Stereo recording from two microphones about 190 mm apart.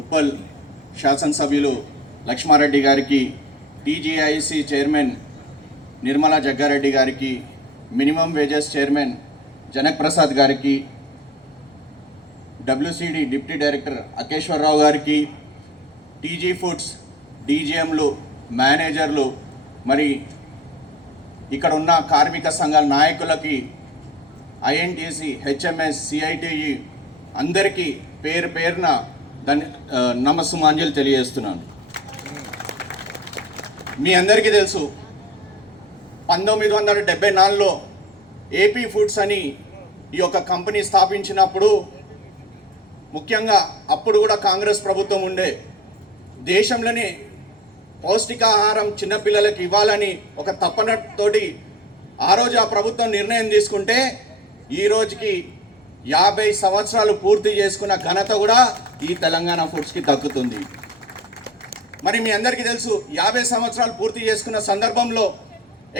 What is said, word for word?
ఉప్పల్ శాసనసభ్యులు లక్ష్మారెడ్డి గారికి, TGIC chairman Nirmala Jaggareddy గారికి, minimum wages chairman Janak Prasad గారికి, డబ్ల్యూసీడీ డిప్యూటీ డైరెక్టర్ అకేశ్వరరావు గారికి, టీజీ ఫుడ్స్ డీజీఎంలు, మేనేజర్లు, మరి ఇక్కడ ఉన్న కార్మిక సంఘాల నాయకులకి, ఐఎన్టీసీ, హెచ్ఎంఎస్, సిఐటియు అందరికీ పేరు పేరున ధన్య నమస్సుమాంజలి తెలియజేస్తున్నాను. మీ అందరికీ తెలుసు, పంతొమ్మిది వందల డెబ్బై నాలుగులో ఏపీ ఫుడ్స్ అని ఈ యొక్క కంపెనీ స్థాపించినప్పుడు, ముఖ్యంగా అప్పుడు కూడా కాంగ్రెస్ ప్రభుత్వం ఉండే, దేశంలోనే పౌష్టికాహారం చిన్నపిల్లలకి ఇవ్వాలని ఒక తపనతోటి ఆ రోజు ఆ ప్రభుత్వం నిర్ణయం తీసుకుంటే, ఈ రోజుకి యాభై సంవత్సరాలు పూర్తి చేసుకున్న ఘనత కూడా ఈ తెలంగాణ ఫుడ్స్కి దక్కుతుంది. మరి మీ అందరికీ తెలుసు, యాభై సంవత్సరాలు పూర్తి చేసుకున్న సందర్భంలో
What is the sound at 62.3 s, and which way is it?
A man's voice, 55° left (ahead or behind).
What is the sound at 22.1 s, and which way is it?
A man's voice, 60° left (ahead or behind).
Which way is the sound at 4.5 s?
60° left (ahead or behind).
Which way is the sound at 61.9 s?
60° left (ahead or behind).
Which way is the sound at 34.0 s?
60° left (ahead or behind).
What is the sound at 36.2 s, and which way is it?
A man's voice, 60° left (ahead or behind).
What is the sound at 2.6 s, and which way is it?
A man's voice, 60° left (ahead or behind).